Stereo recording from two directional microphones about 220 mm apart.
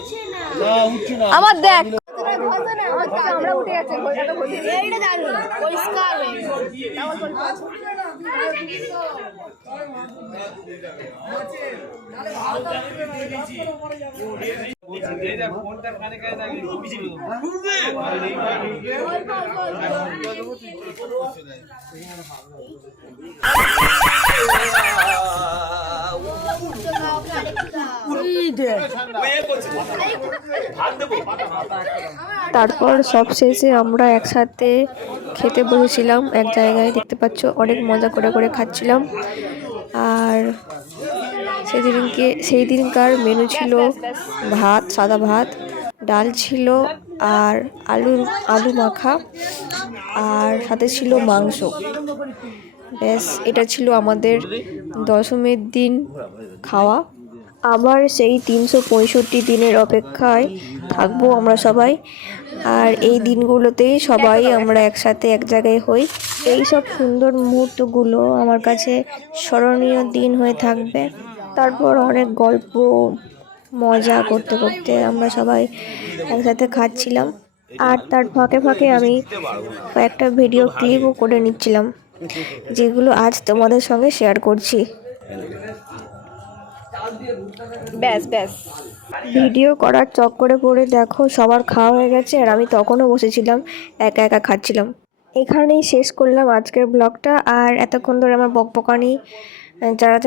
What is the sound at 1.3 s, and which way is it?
Speech, 10° right (ahead or behind).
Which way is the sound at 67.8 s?
40° left (ahead or behind).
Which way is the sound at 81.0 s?
45° left (ahead or behind).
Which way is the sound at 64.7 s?
45° left (ahead or behind).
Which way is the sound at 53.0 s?
45° left (ahead or behind).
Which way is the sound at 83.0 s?
50° left (ahead or behind).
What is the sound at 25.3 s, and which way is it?
Music, 15° right (ahead or behind).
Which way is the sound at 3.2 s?
10° right (ahead or behind).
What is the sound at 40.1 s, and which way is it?
Music, 50° left (ahead or behind).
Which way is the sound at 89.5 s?
50° left (ahead or behind).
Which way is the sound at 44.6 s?
45° left (ahead or behind).